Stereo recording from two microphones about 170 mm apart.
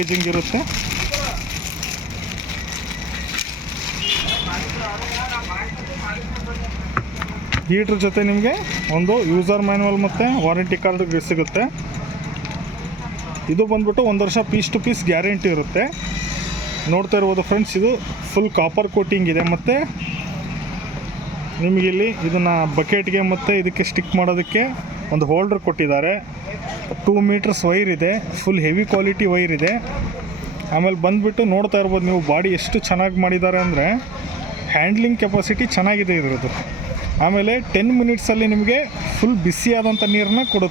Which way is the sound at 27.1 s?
70° right (ahead or behind).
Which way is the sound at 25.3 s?
45° right (ahead or behind).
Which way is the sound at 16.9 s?
65° right (ahead or behind).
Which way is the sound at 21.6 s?
60° right (ahead or behind).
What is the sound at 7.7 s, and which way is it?
Speech, 80° right.